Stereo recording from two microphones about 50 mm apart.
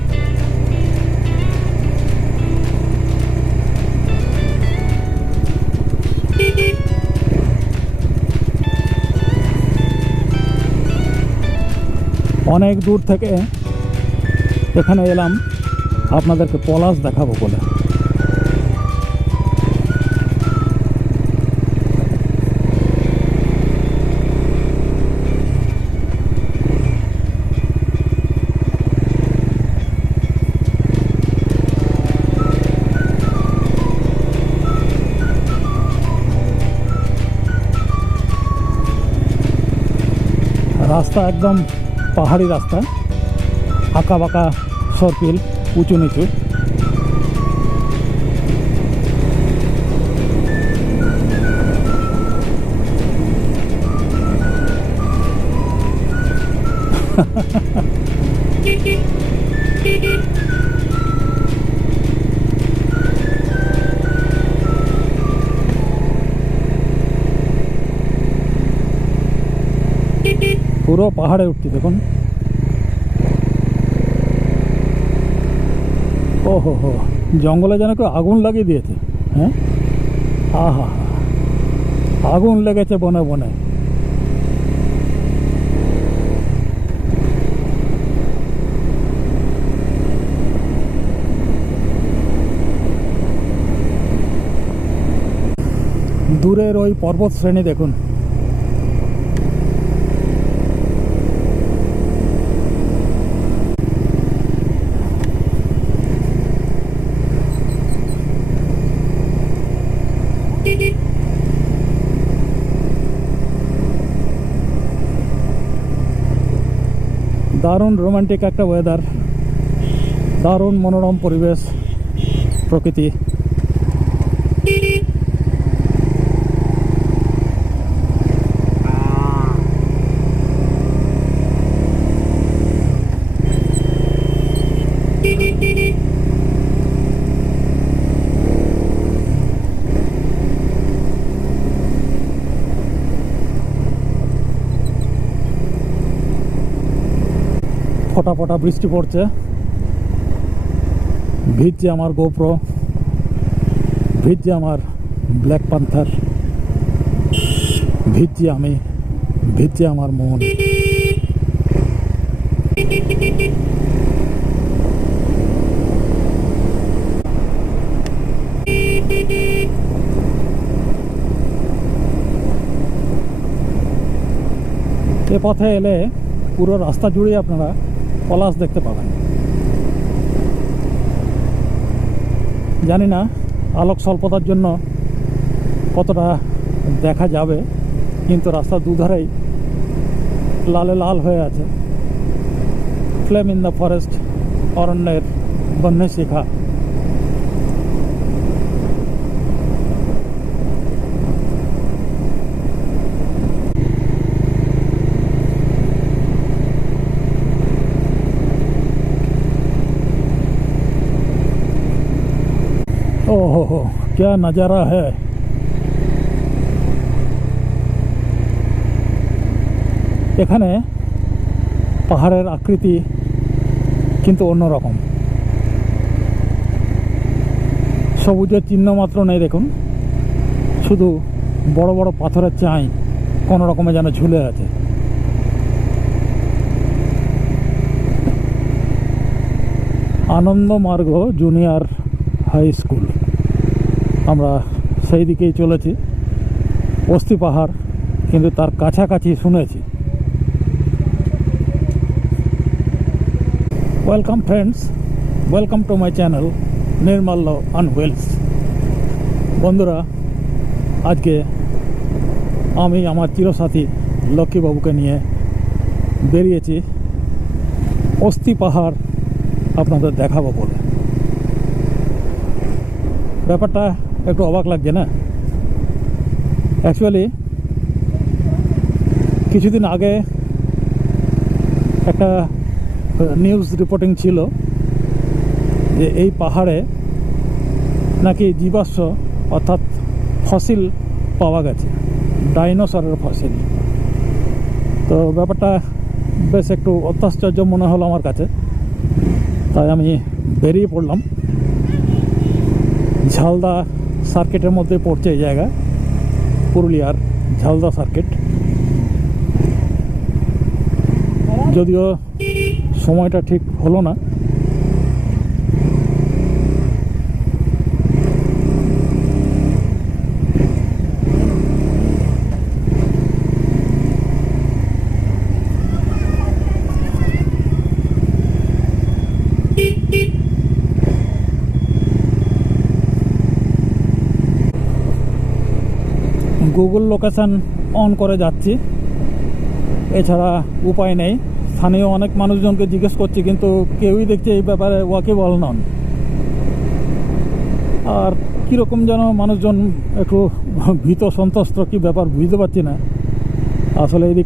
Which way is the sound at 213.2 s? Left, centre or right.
Left.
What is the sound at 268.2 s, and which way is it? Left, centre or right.
A man's voice, right.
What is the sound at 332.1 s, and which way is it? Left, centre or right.
Vehicle, right.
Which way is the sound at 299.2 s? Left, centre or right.
Right.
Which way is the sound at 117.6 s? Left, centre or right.
Right.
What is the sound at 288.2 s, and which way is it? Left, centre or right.
Speech, right.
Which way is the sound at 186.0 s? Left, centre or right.
Right.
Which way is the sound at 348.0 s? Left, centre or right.
Left.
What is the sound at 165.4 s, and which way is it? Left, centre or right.
Vehicle, right.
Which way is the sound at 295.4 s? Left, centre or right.
Right.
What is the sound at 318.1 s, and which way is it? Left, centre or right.
Vehicle, right.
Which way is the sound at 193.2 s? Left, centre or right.
Right.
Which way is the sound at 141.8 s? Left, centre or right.
Right.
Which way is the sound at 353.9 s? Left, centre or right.
Left.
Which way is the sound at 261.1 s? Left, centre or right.
Right.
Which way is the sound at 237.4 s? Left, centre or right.
Left.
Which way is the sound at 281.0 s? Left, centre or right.
Right.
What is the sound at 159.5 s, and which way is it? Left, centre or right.
Speech, right.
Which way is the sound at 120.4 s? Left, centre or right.
Right.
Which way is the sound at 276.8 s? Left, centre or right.
Right.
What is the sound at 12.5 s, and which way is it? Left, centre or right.
Speech, left.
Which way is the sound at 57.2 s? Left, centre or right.
Left.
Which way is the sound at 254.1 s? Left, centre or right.
Right.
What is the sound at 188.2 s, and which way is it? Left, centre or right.
Speech, right.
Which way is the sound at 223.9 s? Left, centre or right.
Left.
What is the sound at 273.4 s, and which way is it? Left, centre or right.
Speech, right.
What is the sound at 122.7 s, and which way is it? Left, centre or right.
Speech, right.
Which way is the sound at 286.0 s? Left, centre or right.
Right.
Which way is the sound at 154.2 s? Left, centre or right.
Right.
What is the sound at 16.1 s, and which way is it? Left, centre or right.
Speech, left.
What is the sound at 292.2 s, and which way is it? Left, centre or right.
Vehicle, right.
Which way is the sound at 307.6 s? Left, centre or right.
Right.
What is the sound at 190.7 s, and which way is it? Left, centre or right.
Speech, right.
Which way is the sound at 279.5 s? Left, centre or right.
Right.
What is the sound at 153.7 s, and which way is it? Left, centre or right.
Vehicle, right.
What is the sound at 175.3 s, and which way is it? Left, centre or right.
Speech, right.